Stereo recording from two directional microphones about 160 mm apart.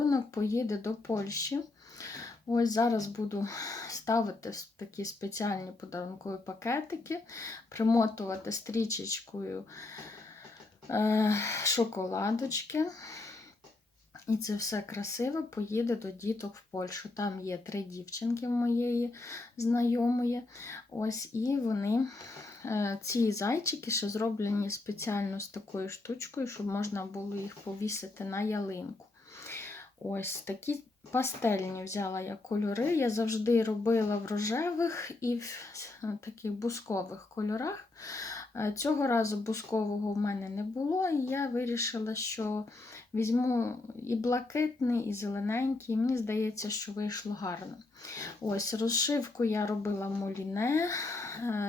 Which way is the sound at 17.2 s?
20° left (ahead or behind).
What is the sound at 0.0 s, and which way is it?
Speech, 20° left (ahead or behind).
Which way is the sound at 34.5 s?
20° left (ahead or behind).